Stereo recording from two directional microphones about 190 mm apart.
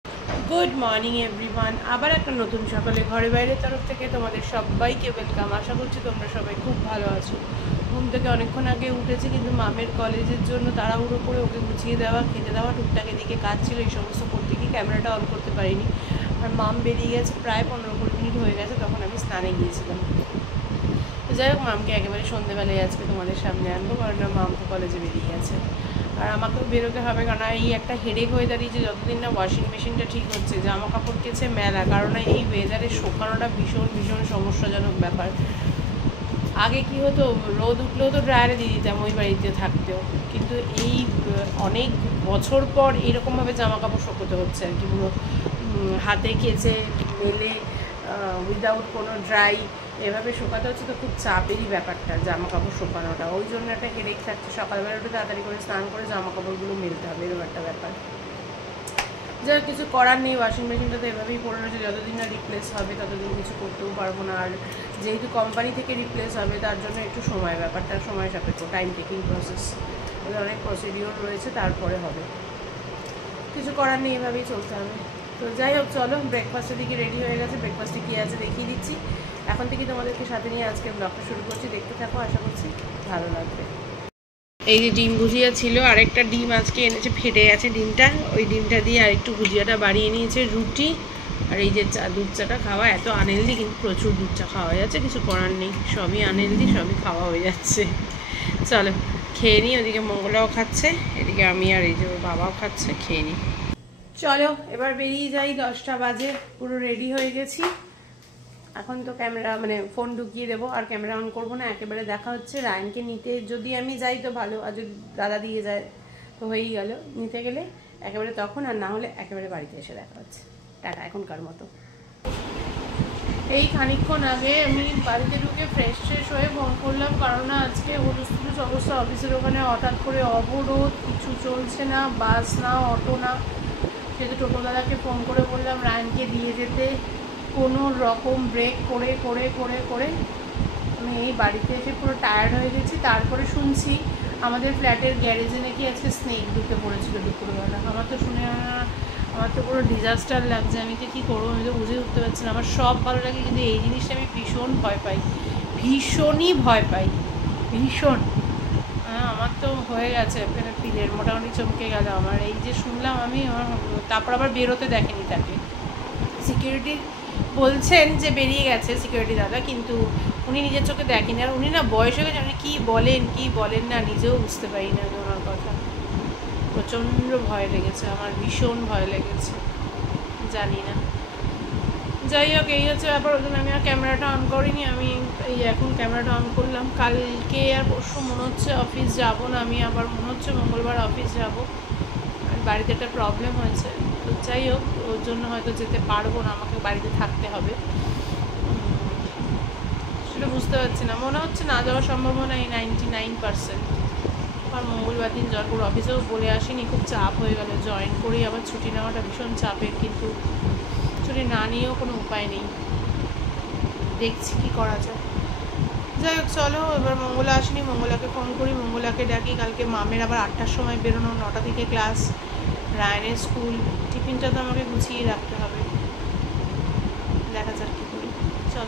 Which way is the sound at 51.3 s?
15° right (ahead or behind).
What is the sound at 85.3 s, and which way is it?
Speech, centre (ahead or behind).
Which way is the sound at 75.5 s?
20° right (ahead or behind).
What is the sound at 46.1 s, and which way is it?
Speech, 5° right (ahead or behind).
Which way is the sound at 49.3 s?
15° right (ahead or behind).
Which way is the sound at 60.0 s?
20° right (ahead or behind).